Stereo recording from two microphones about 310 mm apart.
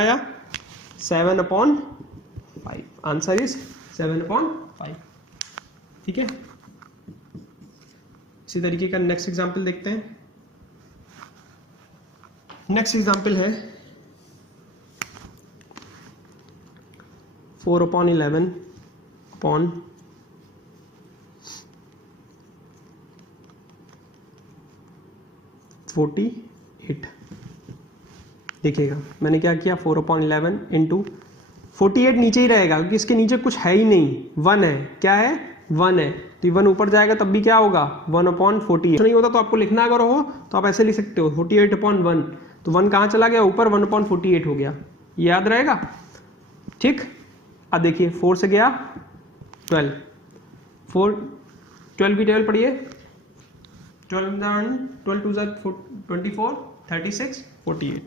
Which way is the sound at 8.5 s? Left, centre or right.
Centre.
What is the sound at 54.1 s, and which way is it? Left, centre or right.
Speech, centre.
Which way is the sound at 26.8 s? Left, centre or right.
Centre.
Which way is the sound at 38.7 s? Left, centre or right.
Centre.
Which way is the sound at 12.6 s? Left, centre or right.
Left.